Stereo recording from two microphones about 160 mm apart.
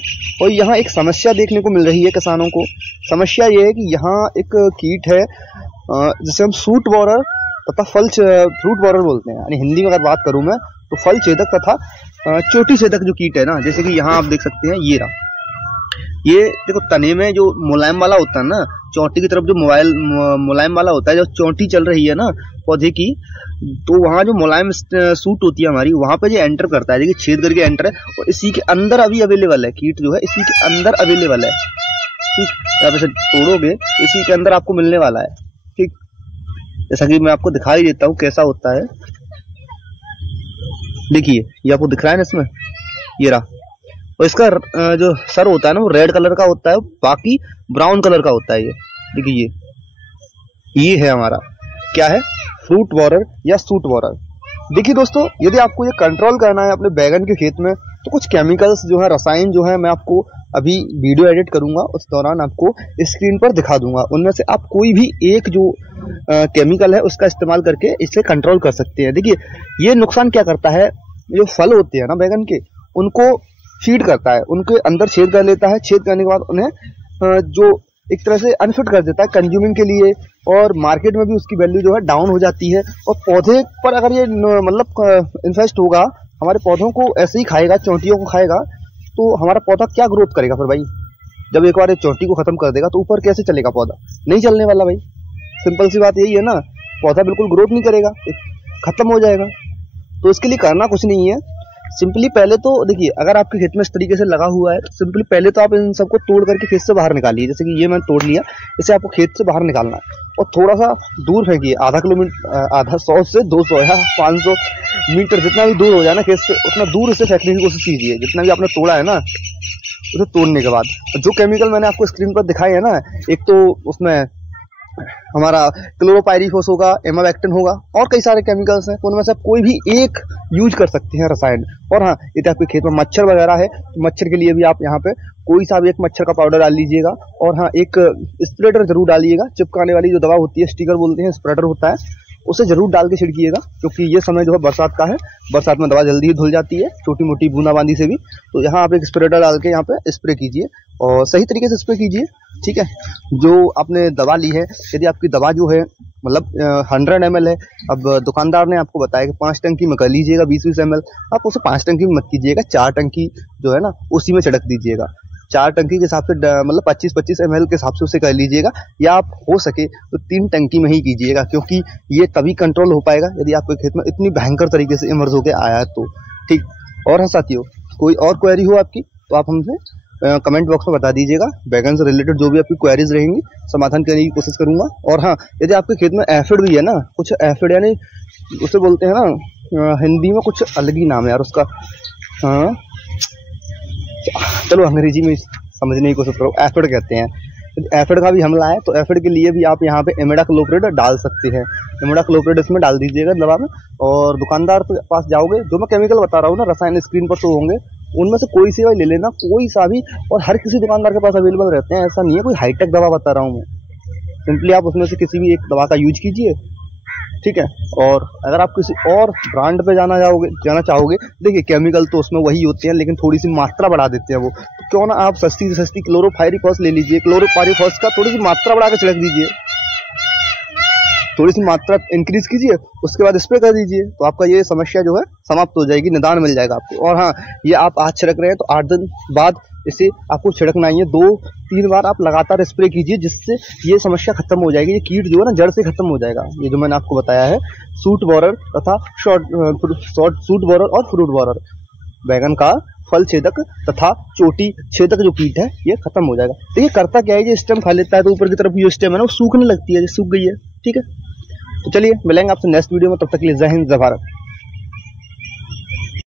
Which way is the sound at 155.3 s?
10° right (ahead or behind).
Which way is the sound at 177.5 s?
10° right (ahead or behind).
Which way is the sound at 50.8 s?
5° right (ahead or behind).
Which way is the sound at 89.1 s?
5° right (ahead or behind).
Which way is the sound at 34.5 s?
5° left (ahead or behind).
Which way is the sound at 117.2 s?
10° right (ahead or behind).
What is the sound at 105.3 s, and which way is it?
Speech, centre (ahead or behind).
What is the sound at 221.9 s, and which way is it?
Speech, 10° right (ahead or behind).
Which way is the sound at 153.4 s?
15° right (ahead or behind).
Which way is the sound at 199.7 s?
10° right (ahead or behind).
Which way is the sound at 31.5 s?
45° left (ahead or behind).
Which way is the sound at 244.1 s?
15° right (ahead or behind).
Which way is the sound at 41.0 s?
Centre (ahead or behind).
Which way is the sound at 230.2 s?
20° right (ahead or behind).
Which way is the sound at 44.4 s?
Centre (ahead or behind).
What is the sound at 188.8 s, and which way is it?
Speech, 10° right (ahead or behind).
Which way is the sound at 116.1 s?
5° right (ahead or behind).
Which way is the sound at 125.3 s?
5° right (ahead or behind).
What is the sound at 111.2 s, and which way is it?
Speech, 5° right (ahead or behind).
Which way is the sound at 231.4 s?
5° right (ahead or behind).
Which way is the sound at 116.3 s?
25° right (ahead or behind).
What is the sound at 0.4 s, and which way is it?
Speech, 5° right (ahead or behind).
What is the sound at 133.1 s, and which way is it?
A man's voice, 5° right (ahead or behind).